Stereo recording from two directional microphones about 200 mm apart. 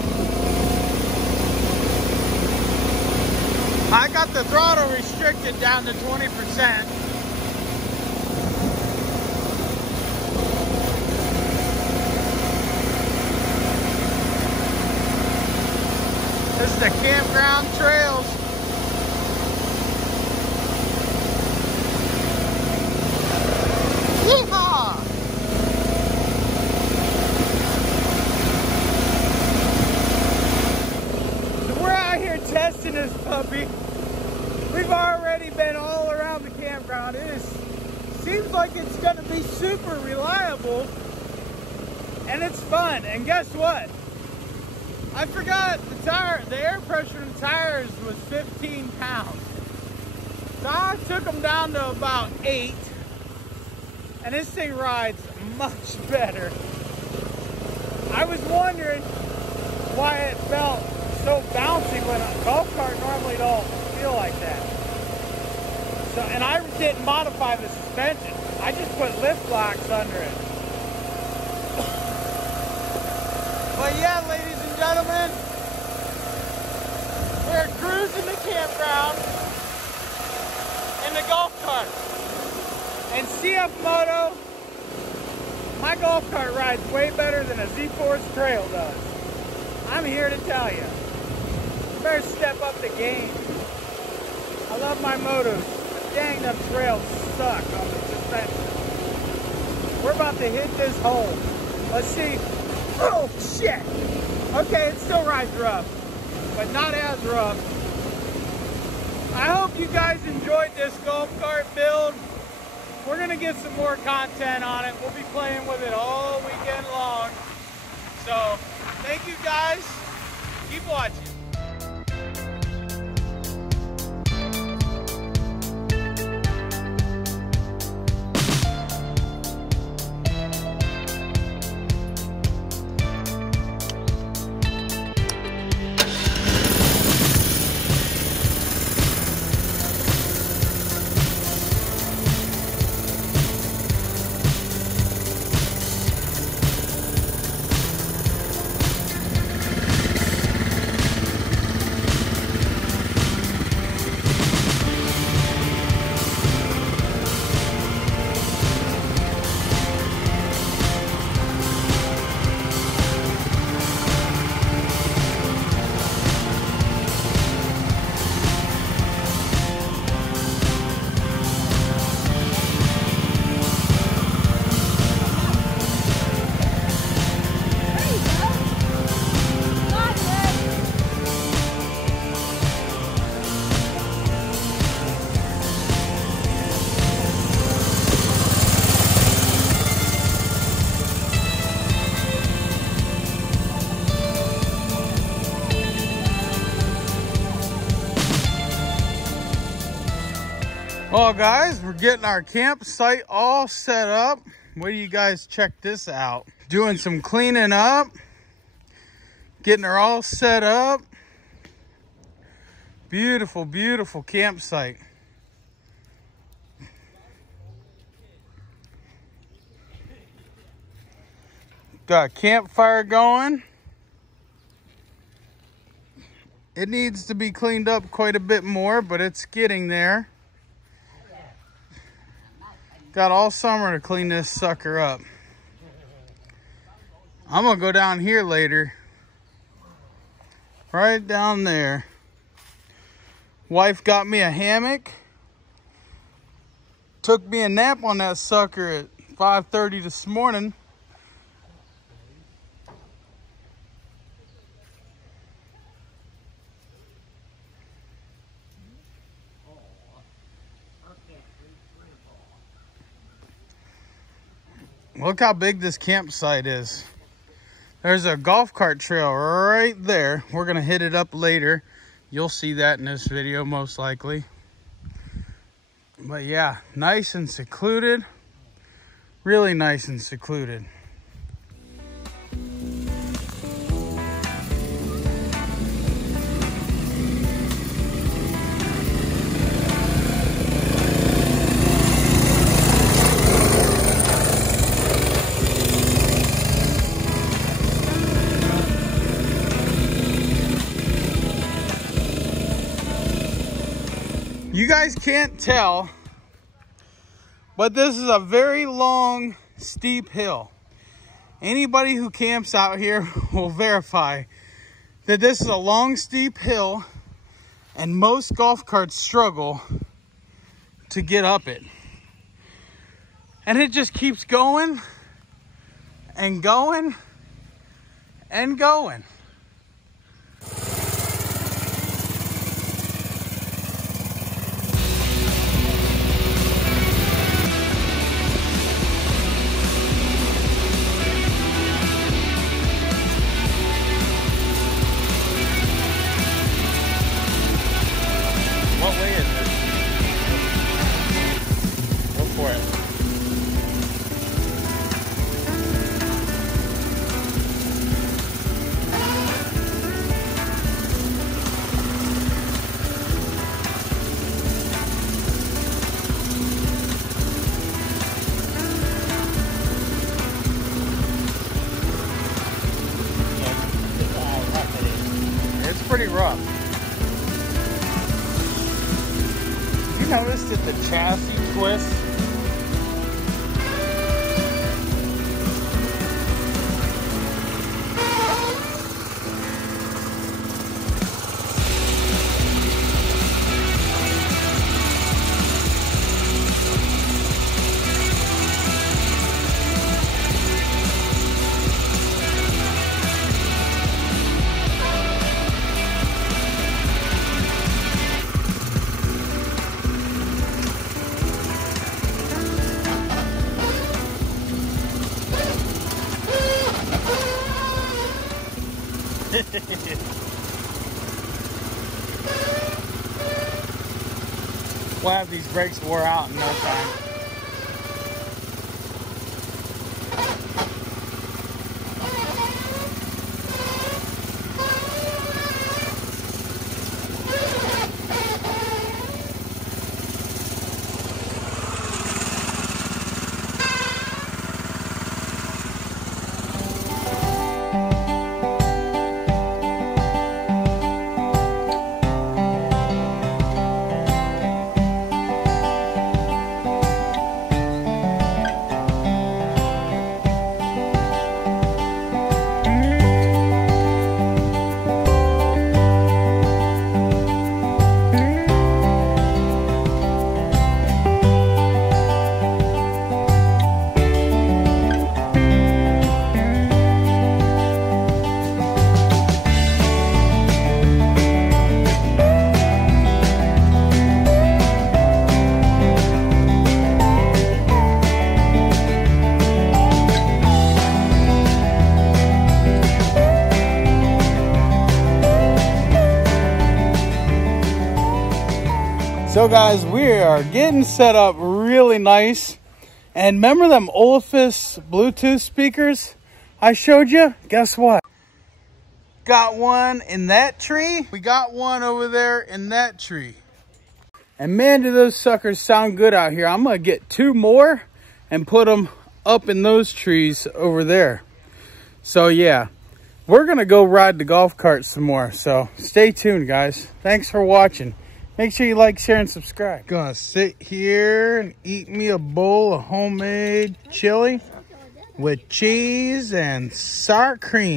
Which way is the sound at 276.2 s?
10° right (ahead or behind).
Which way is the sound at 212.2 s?
10° right (ahead or behind).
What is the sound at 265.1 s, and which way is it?
Speech, 15° right (ahead or behind).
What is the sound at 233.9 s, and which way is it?
A man's voice, 10° right (ahead or behind).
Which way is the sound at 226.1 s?
5° right (ahead or behind).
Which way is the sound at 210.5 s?
15° right (ahead or behind).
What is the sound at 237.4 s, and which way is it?
Speech, 20° right (ahead or behind).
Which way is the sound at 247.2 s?
15° right (ahead or behind).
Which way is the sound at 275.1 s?
15° right (ahead or behind).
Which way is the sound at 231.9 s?
20° right (ahead or behind).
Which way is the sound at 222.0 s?
15° right (ahead or behind).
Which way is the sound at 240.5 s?
15° right (ahead or behind).